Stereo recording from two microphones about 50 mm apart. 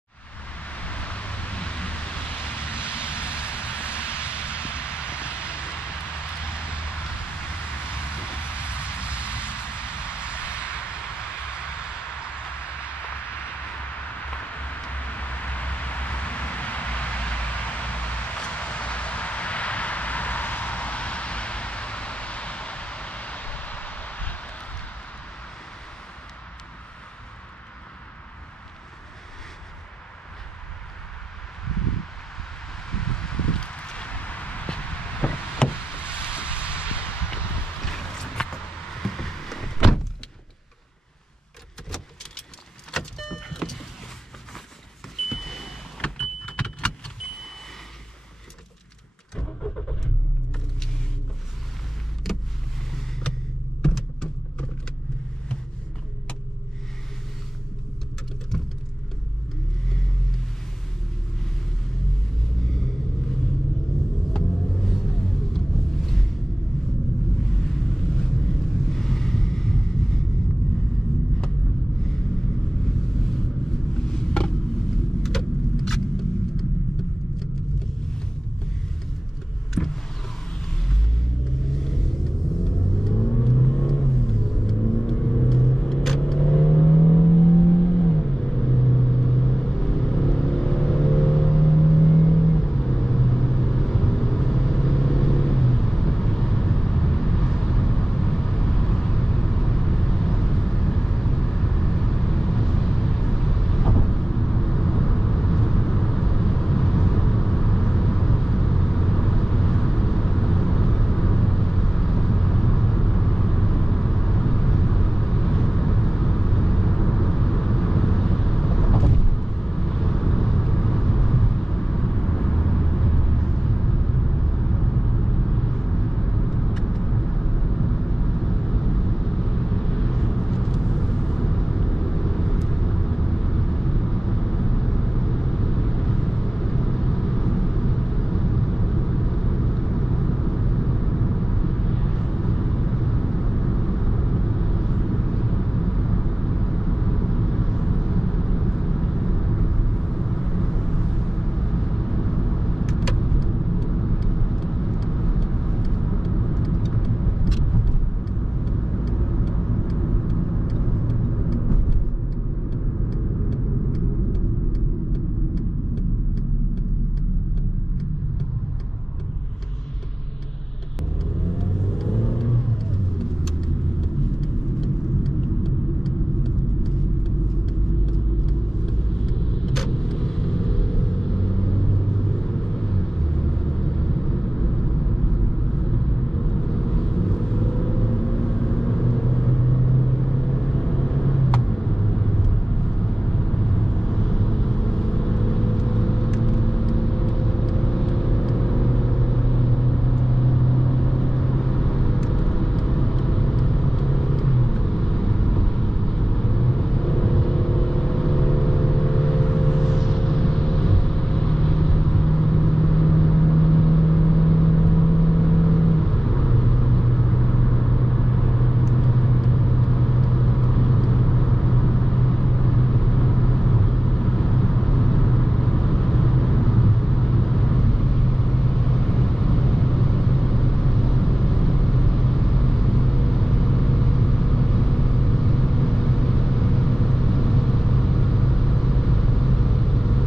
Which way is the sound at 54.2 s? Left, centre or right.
Left.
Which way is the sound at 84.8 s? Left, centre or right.
Centre.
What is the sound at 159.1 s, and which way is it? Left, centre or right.
Vehicle, centre.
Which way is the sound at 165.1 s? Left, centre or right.
Centre.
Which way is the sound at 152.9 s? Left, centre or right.
Centre.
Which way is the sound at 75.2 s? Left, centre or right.
Centre.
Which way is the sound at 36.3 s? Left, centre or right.
Right.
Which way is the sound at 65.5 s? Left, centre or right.
Centre.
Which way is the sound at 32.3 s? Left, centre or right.
Centre.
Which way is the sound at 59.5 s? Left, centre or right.
Centre.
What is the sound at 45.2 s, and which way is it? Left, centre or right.
Vehicle, centre.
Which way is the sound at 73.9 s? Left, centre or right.
Centre.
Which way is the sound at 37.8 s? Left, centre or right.
Centre.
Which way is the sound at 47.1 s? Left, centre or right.
Centre.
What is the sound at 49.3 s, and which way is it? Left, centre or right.
Vehicle, left.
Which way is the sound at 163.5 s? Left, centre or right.
Centre.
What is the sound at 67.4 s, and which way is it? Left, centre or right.
Wind noise, centre.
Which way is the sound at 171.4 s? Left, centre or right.
Centre.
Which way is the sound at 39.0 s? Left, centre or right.
Centre.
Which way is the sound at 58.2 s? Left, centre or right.
Centre.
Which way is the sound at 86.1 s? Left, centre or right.
Centre.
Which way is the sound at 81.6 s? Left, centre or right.
Centre.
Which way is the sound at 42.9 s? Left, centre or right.
Centre.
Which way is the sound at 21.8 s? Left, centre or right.
Left.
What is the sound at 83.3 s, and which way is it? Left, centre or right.
Vehicle, left.